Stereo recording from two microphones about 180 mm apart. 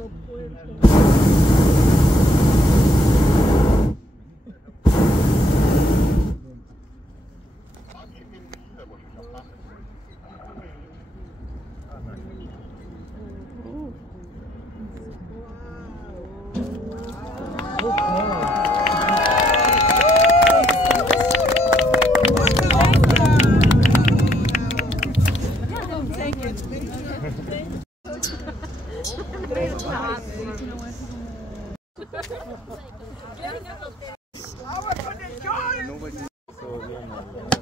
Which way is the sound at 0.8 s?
25° left (ahead or behind).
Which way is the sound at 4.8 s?
25° left (ahead or behind).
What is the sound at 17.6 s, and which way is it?
Run, 20° left (ahead or behind).